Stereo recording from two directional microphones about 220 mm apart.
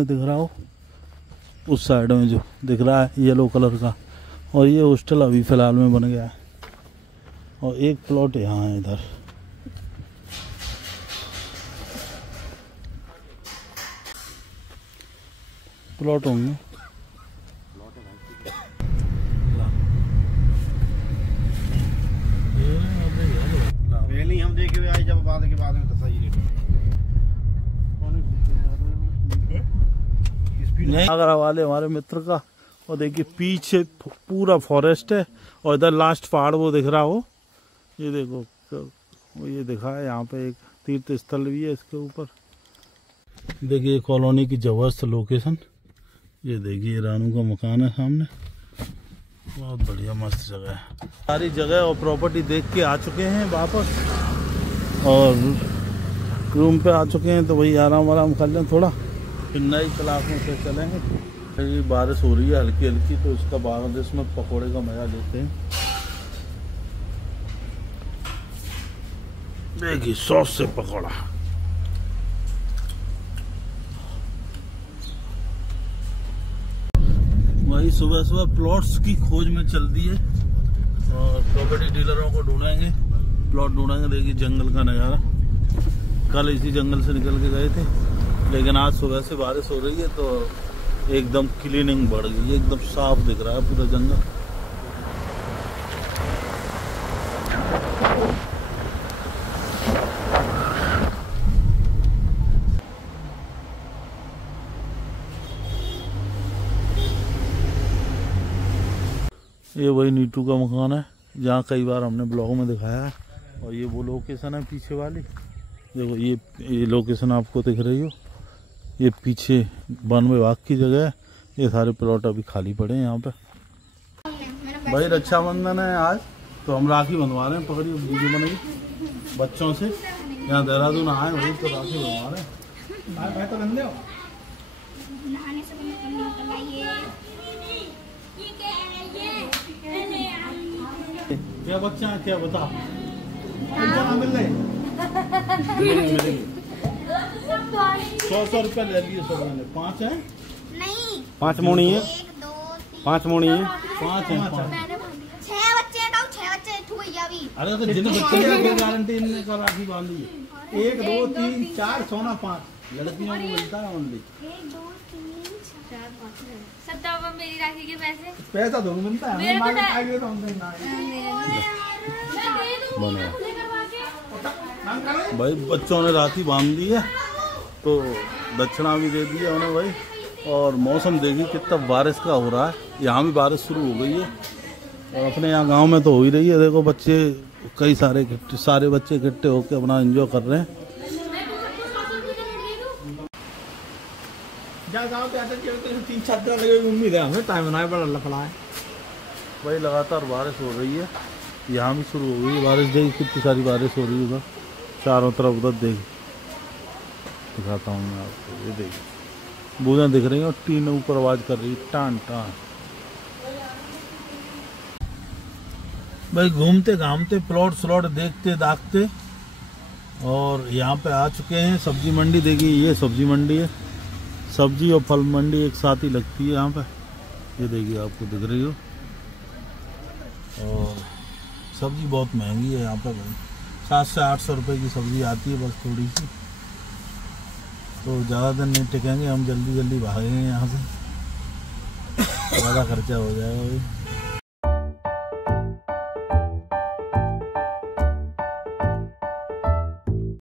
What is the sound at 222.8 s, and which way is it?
Speech, 5° left (ahead or behind).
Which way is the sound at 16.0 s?
Centre (ahead or behind).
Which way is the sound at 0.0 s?
15° right (ahead or behind).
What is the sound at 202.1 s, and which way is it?
Speech, 15° left (ahead or behind).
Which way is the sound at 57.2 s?
30° right (ahead or behind).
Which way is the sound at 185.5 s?
25° right (ahead or behind).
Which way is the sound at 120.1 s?
30° right (ahead or behind).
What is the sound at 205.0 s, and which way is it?
Speech, 10° right (ahead or behind).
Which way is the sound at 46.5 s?
5° right (ahead or behind).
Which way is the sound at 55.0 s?
5° right (ahead or behind).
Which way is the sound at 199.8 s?
Centre (ahead or behind).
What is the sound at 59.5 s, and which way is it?
Speech, 40° left (ahead or behind).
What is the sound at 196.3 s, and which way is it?
Speech, 45° right (ahead or behind).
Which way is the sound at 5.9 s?
35° right (ahead or behind).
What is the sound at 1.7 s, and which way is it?
Speech, 20° right (ahead or behind).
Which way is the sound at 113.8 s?
Centre (ahead or behind).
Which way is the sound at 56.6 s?
5° right (ahead or behind).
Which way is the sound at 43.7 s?
Centre (ahead or behind).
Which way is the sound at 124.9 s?
15° left (ahead or behind).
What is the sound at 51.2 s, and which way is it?
Speech, centre (ahead or behind).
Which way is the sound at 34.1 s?
10° right (ahead or behind).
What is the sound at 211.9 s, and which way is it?
Speech, 10° left (ahead or behind).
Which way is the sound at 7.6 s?
35° right (ahead or behind).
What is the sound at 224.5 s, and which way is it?
Speech, 20° right (ahead or behind).